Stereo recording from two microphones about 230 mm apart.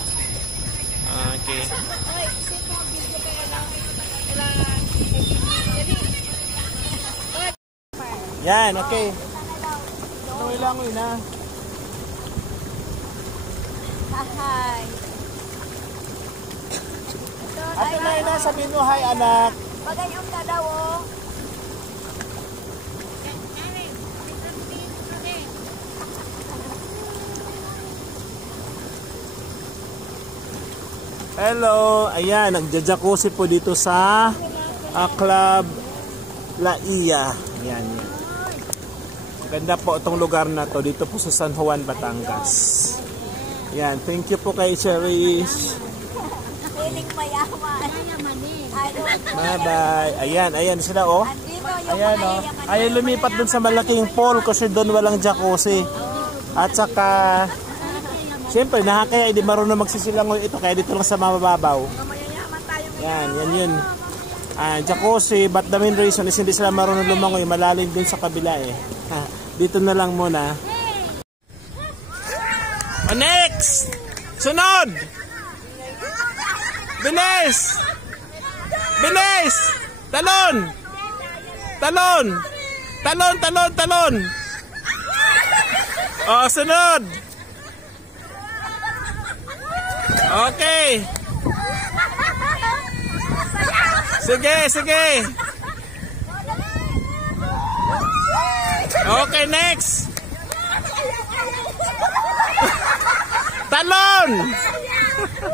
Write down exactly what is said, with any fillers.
Okay. Yan, okay. Okay lang mo na. Hi. Ate na ina, sabihin mo hi anak. Magayong ka daw oh. Hello, ayan, nagja-jacuzzi po dito sa uh, Club Laia. Ayan, yan. Ganda po itong lugar na to dito po sa San Juan, Batangas. Ayan, thank you po kay Cherish. Feeling mayaman. Bye-bye. Ayan, ayan sila oh. Ayan oh. Ayaw lumipat dun sa malaking pool kasi doon walang jacuzzi. At saka siyempre, nakakaya, hindi marunong magsisilangoy ito, kaya dito lang sa mababaw. Yan, yan yun. Ah, jacuzzi, but the main reason is hindi sila marunong lumangoy, malalim dun sa kabila eh. Ha, dito na lang muna. Oh, next! Sunod! Bilis! Bilis! Talon! Talon! Talon, talon, talon! Oh, sunod! Okay. Sige, sige. Okay, next. Talon.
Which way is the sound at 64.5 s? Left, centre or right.
Centre.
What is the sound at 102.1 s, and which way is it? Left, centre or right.
Snicker, centre.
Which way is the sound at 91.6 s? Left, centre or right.
Centre.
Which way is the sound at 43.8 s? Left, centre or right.
Centre.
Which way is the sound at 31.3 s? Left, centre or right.
Centre.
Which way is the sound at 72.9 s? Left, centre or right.
Centre.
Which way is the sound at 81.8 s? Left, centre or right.
Centre.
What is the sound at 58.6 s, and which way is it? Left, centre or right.
Speech, centre.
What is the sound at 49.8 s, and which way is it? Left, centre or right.
Speech, centre.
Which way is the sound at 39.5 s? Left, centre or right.
Centre.